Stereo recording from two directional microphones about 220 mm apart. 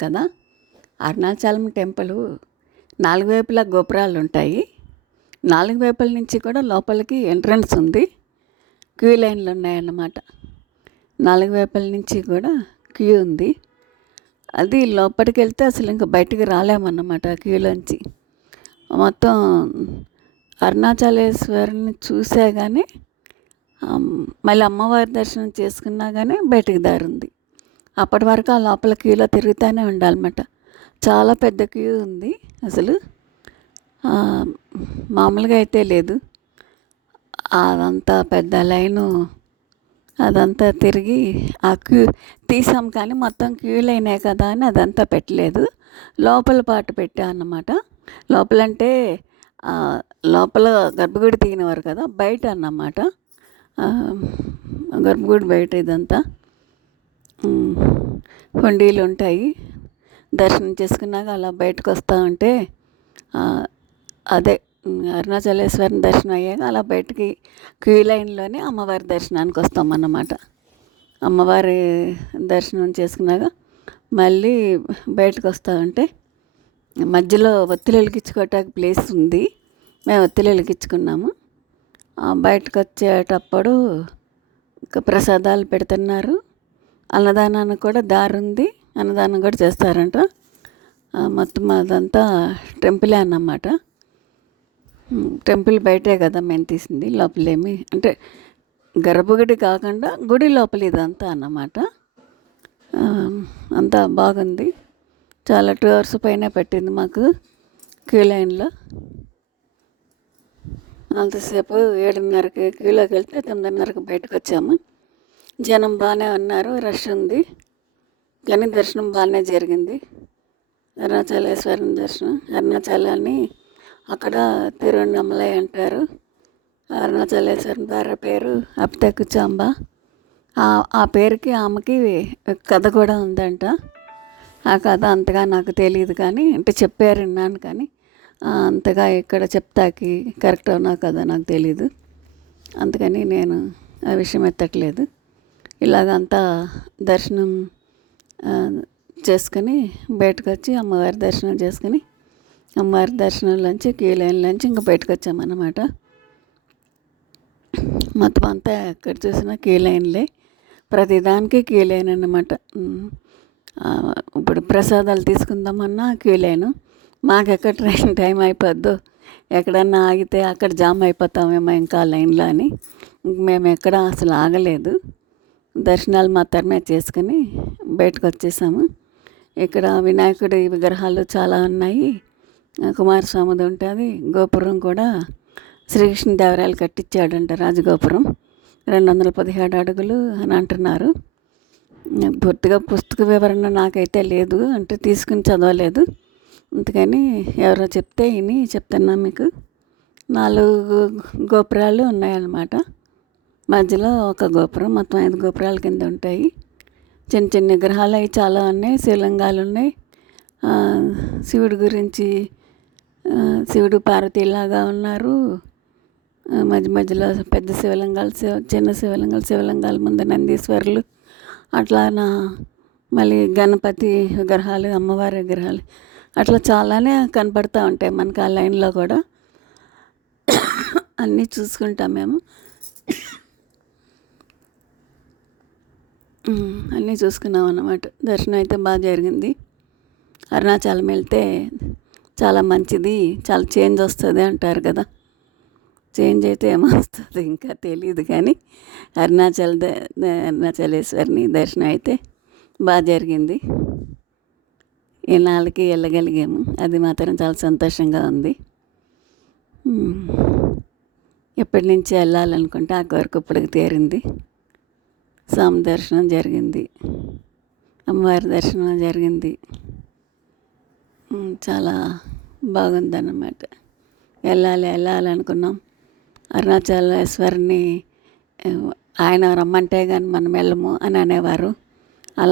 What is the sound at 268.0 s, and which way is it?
A woman's voice, 50° right (ahead or behind).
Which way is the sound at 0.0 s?
40° right (ahead or behind).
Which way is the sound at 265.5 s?
50° right (ahead or behind).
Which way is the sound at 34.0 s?
50° right (ahead or behind).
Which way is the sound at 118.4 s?
50° right (ahead or behind).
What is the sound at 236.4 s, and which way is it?
A woman's voice, 45° right (ahead or behind).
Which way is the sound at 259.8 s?
45° right (ahead or behind).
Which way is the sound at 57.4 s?
45° right (ahead or behind).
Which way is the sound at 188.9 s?
50° right (ahead or behind).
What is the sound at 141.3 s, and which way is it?
A woman's voice, 40° right (ahead or behind).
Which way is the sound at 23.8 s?
45° right (ahead or behind).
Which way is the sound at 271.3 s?
35° right (ahead or behind).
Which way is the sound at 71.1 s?
45° right (ahead or behind).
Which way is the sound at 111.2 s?
45° right (ahead or behind).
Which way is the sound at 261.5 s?
50° right (ahead or behind).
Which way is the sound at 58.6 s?
50° right (ahead or behind).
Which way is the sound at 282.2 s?
45° right (ahead or behind).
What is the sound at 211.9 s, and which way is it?
Speech, 45° right (ahead or behind).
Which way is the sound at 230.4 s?
40° right (ahead or behind).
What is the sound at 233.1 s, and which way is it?
Cough, 40° right (ahead or behind).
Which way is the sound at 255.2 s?
50° right (ahead or behind).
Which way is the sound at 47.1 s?
50° right (ahead or behind).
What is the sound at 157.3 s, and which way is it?
A woman's voice, 45° right (ahead or behind).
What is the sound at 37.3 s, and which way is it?
Speech, 50° right (ahead or behind).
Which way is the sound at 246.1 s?
50° right (ahead or behind).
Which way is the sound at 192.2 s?
50° right (ahead or behind).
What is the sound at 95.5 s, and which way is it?
A woman's voice, 45° right (ahead or behind).